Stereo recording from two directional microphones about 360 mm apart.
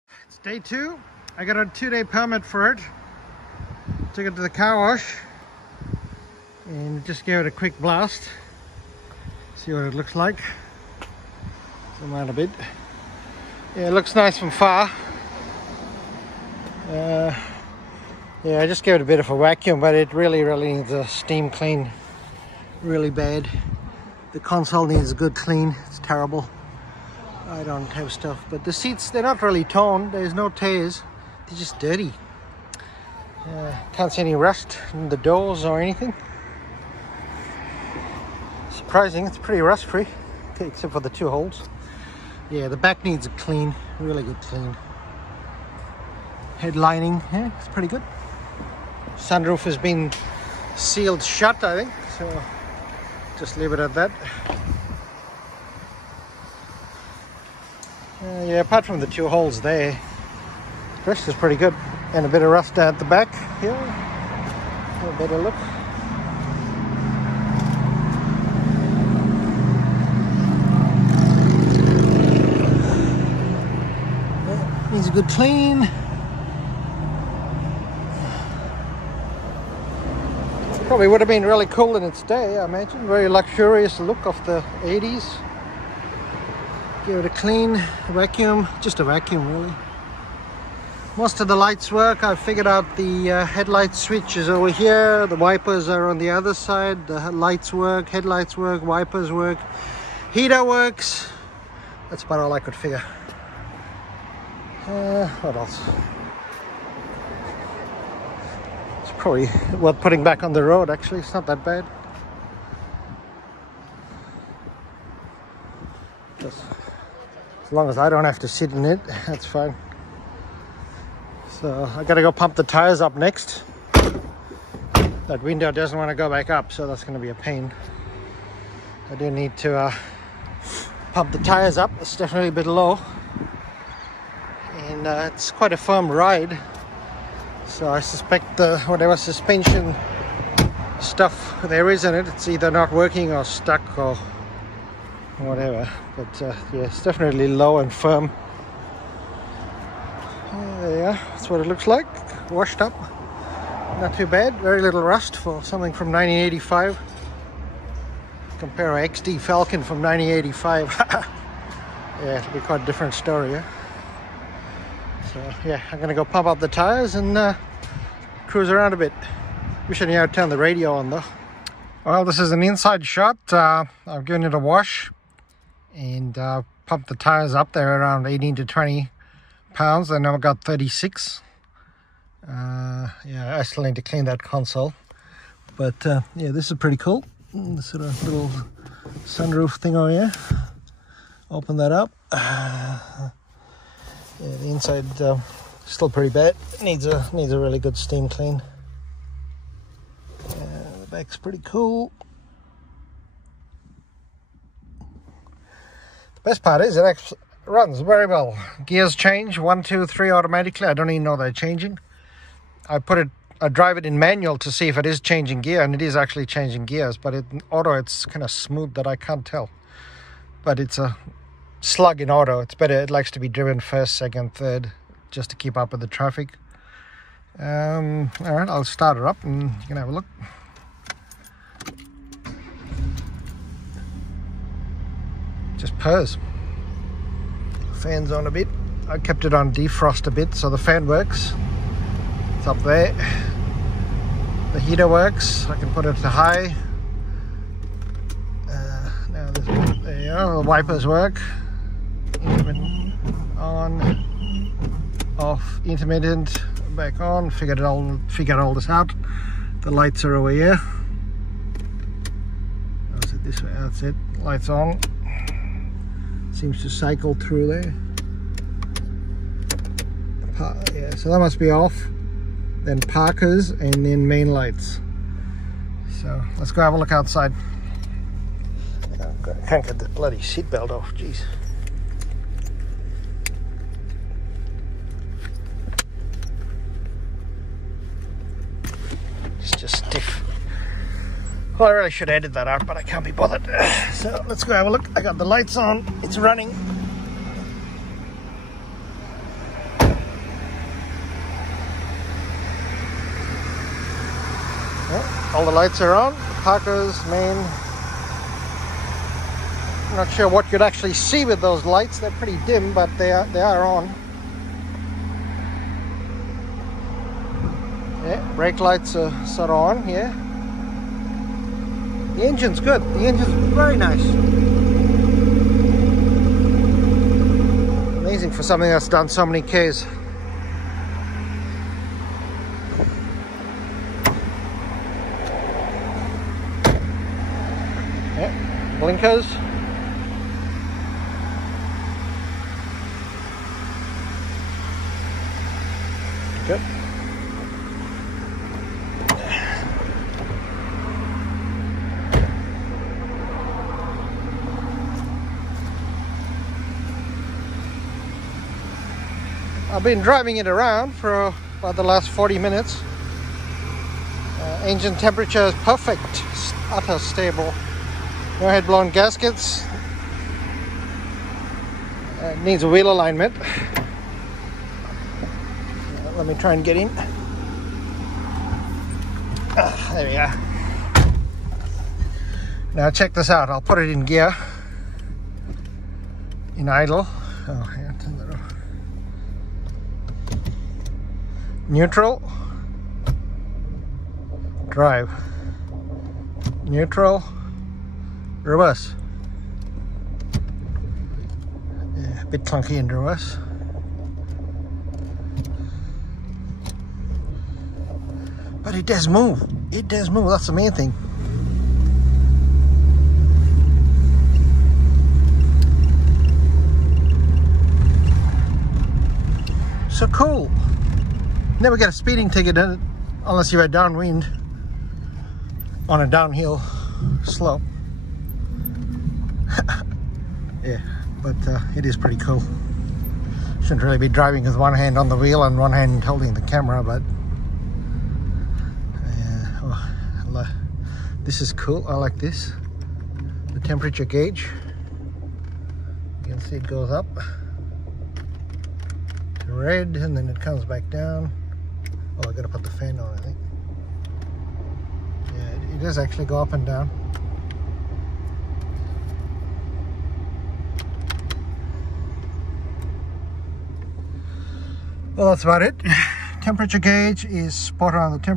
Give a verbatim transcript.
It's day two. I got a two-day permit for it. Took it to the car wash and just gave it a quick blast. See what it looks like. Zoom out a bit. Yeah, it looks nice from far. Uh, yeah, I just gave it a bit of a vacuum, but it really, really needs a steam clean. Really bad. The console needs a good clean. It's terrible. I don't have stuff, but the seats, they're not really torn. There's no tears. They're just dirty. Uh, can't see any rust in the doors or anything. Surprising, it's pretty rust free, okay, except for the two holes. Yeah, the back needs a clean, really good clean. Head lining, yeah, it's pretty good. Sunroof has been sealed shut, I think, so just leave it at that. Uh, yeah, apart from the two holes there, the rest is pretty good. And a bit of rust at the back here. A better look. Yeah, needs a good clean. Probably would have been really cool in its day, I imagine. Very luxurious look of the eighties. Give it a clean, vacuum, just a vacuum really. Most of the lights work. I figured out the uh, headlight switch is over here, the wipers are on the other side, the lights work, headlights work, wipers work, heater works. That's about all I could figure. Uh, what else? It's probably worth putting back on the road actually, it's not that bad. Just as long as I don't have to sit in it, that's fine. So I gotta go pump the tires up next. That window doesn't want to go back up, so that's going to be a pain. I do need to uh, pump the tires up. It's definitely a bit low, and uh, it's quite a firm ride. So I suspect the whatever suspension stuff there is in it, it's either not working or stuck or whatever. But uh, yeah, it's definitely low and firm. Yeah, that's what it looks like. Washed up, not too bad. Very little rust for something from nineteen eighty-five. Compare our X D Falcon from nineteen eighty-five. Yeah, it'll be quite a different story. Yeah? So yeah, I'm gonna go pump up the tires and uh, cruise around a bit. Wish I knew how to turn the radio on though. Well, this is an inside shot. Uh, I've given it a wash and uh, pumped the tires up. They're around eighteen to twenty pounds. I now got thirty-six. Uh, yeah, I still need to clean that console, but uh, yeah, this is pretty cool. This sort of little sunroof thing over here. Open that up. Uh, yeah, the inside uh, still pretty bad. Needs a needs a really good steam clean. Uh, the back's pretty cool. The best part is it actually runs very well. Gears change one, two, three automatically. I don't even know they're changing. I put it, I drive it in manual to see if it is changing gear, and it is actually changing gears. But in auto, it's kind of smooth that I can't tell. But it's a slug in auto. It's better. It likes to be driven first, second, third, just to keep up with the traffic. Um, all right, I'll start her up and you can have a look. just purrs. Fan's on a bit. I kept it on defrost a bit, so the fan works. It's up there. The heater works. I can put it to high. Uh, now there's, there you go. The wipers work. Intermittent on, off, intermittent, back on. Figured it all. Figured all this out. The lights are over here. That's it. This way. That's it. Lights on. Seems to cycle through there. Yeah, so that must be off. Then parkers and then main lights. So let's go have a look outside. I can't get the bloody seatbelt off, jeez. It's just stiff. Well, I really should edit that out, but I can't be bothered. So let's go have a look. I got the lights on. It's running. All the lights are on, parkers, main. I'm not sure what you'd actually see with those lights. They're pretty dim, but they are, they are on. Yeah, brake lights are sort of on here. The engine's good. The engine's very nice. Amazing for something that's done so many Ks. Blinkers. Good. I've been driving it around for about the last forty minutes. Uh, engine temperature is perfect, utter stable. No head blown gaskets. Uh, it needs a wheel alignment. Uh, let me try and get in. Uh, there we are. Now check this out. I'll put it in gear. In idle. Oh, yeah, turn that off. Neutral. Drive. Neutral. Reverse. Yeah, a bit clunky in reverse. But it does move. It does move. That's the main thing. So cool. Never get a speeding ticket in it unless you're downwind on a downhill slope. Yeah, but uh, it is pretty cool. Shouldn't really be driving with one hand on the wheel and one hand holding the camera, but uh, oh, this is cool. I like this. The temperature gauge. You can see it goes up to red and then it comes back down. Oh, I gotta put the fan on, I think. Yeah, it, it does actually go up and down. Well, that's about it. Temperature gauge is spot on. The temperature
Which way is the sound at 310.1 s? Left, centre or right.
Centre.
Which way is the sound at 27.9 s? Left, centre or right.
Centre.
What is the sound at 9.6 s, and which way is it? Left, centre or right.
Speech, centre.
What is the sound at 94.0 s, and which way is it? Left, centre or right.
Speech, centre.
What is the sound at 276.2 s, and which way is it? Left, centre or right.
Speech, centre.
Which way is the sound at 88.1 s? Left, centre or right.
Centre.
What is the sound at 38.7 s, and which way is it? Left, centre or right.
Speech, centre.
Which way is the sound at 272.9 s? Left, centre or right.
Centre.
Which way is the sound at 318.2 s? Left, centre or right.
Centre.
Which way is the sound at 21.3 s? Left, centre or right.
Centre.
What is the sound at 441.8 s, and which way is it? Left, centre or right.
Speech, centre.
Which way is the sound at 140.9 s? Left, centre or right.
Centre.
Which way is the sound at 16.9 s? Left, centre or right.
Centre.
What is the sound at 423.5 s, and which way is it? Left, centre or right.
Speech, centre.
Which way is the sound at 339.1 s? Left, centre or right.
Centre.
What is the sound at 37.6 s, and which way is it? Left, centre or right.
Vehicle, left.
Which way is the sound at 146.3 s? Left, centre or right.
Centre.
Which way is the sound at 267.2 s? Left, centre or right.
Centre.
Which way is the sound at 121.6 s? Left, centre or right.
Centre.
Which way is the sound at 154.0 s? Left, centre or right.
Centre.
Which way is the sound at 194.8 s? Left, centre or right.
Centre.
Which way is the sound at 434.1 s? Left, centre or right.
Centre.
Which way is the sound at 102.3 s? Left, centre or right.
Centre.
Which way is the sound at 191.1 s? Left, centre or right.
Centre.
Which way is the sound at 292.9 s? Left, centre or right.
Centre.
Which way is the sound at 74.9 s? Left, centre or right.
Centre.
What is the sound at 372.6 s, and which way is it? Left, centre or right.
Speech, centre.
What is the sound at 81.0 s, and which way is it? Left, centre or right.
Speech, centre.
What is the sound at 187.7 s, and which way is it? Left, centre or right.
Speech, centre.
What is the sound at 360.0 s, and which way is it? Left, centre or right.
Speech, centre.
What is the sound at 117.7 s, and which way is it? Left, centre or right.
Speech, centre.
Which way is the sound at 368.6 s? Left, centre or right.
Centre.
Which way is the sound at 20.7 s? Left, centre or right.
Centre.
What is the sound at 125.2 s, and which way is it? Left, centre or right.
Speech, centre.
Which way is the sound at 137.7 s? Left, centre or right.
Centre.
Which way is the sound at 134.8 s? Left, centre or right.
Centre.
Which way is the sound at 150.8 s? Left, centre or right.
Centre.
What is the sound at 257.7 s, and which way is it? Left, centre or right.
Speech, centre.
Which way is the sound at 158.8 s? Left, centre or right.
Centre.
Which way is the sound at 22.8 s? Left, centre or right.
Centre.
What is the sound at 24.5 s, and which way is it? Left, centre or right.
Speech, centre.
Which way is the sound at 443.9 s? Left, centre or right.
Centre.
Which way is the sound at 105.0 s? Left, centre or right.
Centre.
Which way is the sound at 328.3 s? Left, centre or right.
Centre.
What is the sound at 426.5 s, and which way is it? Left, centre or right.
Speech, centre.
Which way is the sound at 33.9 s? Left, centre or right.
Centre.